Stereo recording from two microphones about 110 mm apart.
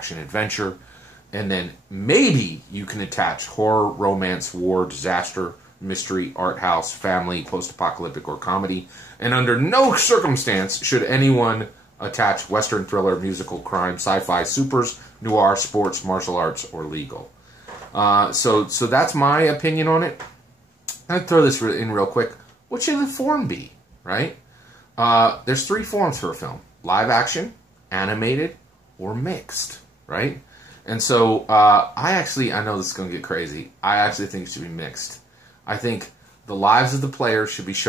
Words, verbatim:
action adventure, and then maybe you can attach horror, romance, war, disaster, mystery, art house, family, post-apocalyptic, or comedy. And under no circumstance should anyone attach western, thriller, musical, crime, sci-fi, supers, noir, sports, martial arts, or legal. Uh, so, so that's my opinion on it. I'd throw this in real quick. What should the form be, right? Uh, there's three forms for a film: live action, animated, or mixed, right? And so uh, I actually, I know this is going to get crazy, I actually think it should be mixed. I think the lives of the players should be shown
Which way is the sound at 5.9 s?
30° left (ahead or behind).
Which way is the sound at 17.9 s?
30° left (ahead or behind).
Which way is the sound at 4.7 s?
10° left (ahead or behind).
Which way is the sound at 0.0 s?
20° left (ahead or behind).